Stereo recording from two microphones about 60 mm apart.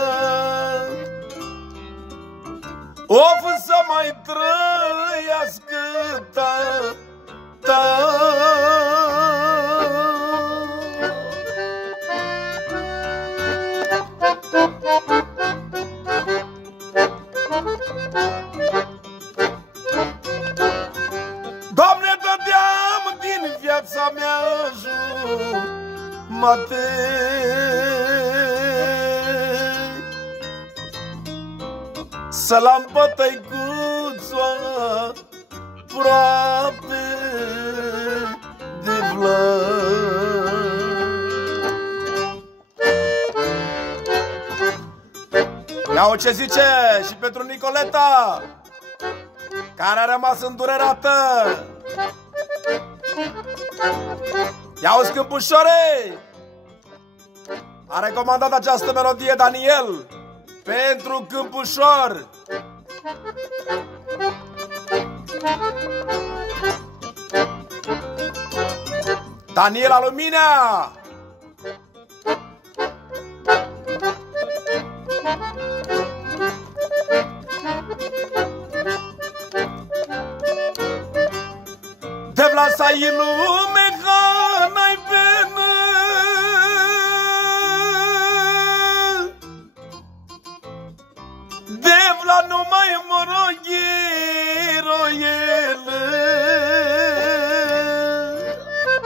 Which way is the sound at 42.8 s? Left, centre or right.
Centre.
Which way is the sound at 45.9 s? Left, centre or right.
Right.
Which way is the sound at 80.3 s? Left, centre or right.
Centre.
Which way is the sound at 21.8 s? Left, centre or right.
Right.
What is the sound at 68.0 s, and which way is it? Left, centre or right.
Music, centre.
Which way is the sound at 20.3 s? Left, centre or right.
Centre.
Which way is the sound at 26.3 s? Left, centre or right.
Right.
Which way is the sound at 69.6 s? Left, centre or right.
Right.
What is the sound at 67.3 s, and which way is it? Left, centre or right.
Music, centre.